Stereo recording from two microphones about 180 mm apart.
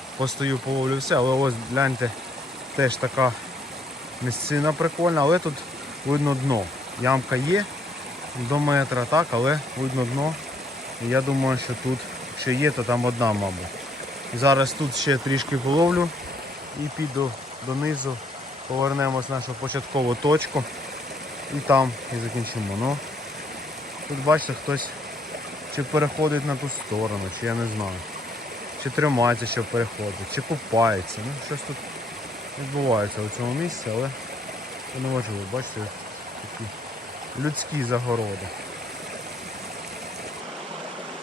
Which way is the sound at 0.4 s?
25° right (ahead or behind).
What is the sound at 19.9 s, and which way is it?
Speech, 25° right (ahead or behind).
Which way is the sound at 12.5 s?
15° right (ahead or behind).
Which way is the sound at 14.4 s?
20° right (ahead or behind).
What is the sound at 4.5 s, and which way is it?
Speech, 10° right (ahead or behind).